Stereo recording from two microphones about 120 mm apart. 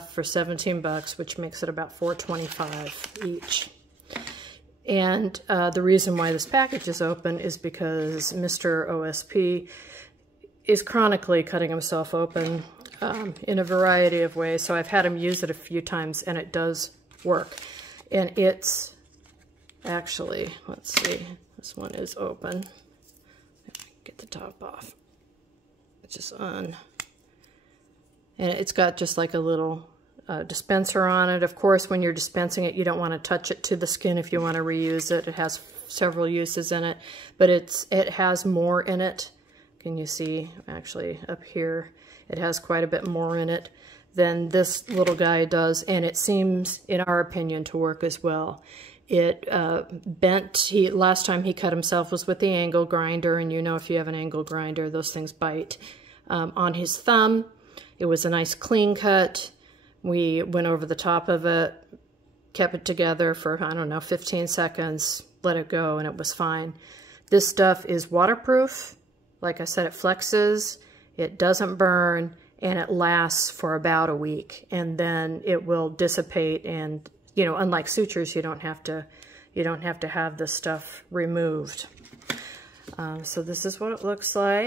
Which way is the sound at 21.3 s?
45° right (ahead or behind).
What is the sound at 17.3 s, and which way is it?
Speech, 45° right (ahead or behind).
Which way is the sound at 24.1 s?
55° right (ahead or behind).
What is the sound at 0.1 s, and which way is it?
Speech, 40° right (ahead or behind).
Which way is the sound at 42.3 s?
25° right (ahead or behind).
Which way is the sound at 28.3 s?
45° right (ahead or behind).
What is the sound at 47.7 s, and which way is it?
Speech, 60° right (ahead or behind).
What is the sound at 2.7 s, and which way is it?
Speech, 5° right (ahead or behind).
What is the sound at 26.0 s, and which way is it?
Speech, 60° right (ahead or behind).